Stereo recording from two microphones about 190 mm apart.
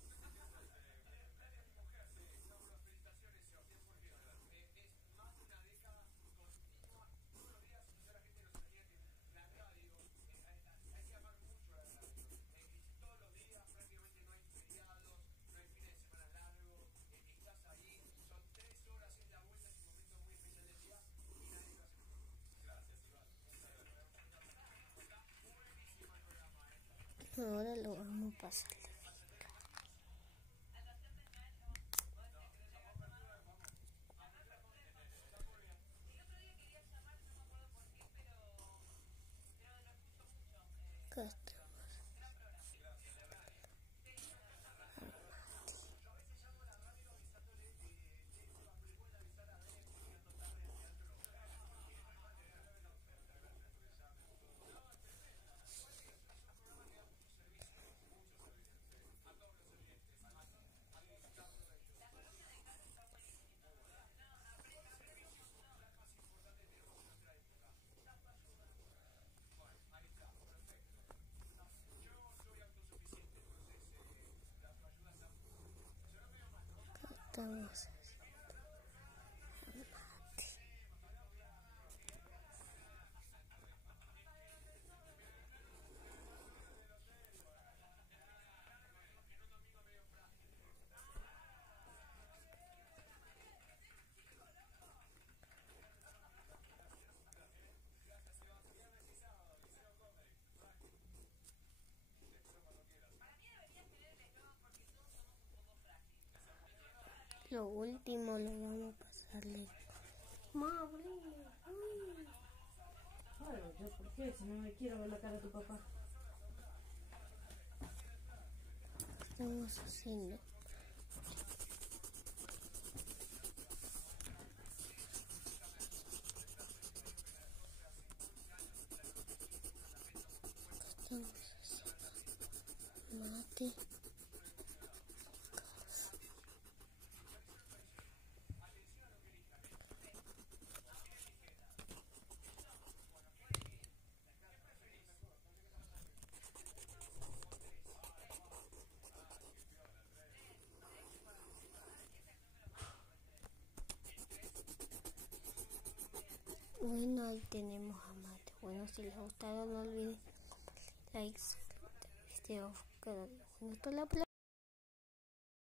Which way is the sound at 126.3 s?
15° right (ahead or behind).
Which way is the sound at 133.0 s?
25° right (ahead or behind).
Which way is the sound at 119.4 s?
20° right (ahead or behind).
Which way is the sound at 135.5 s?
20° right (ahead or behind).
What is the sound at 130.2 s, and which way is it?
Rub, 25° right (ahead or behind).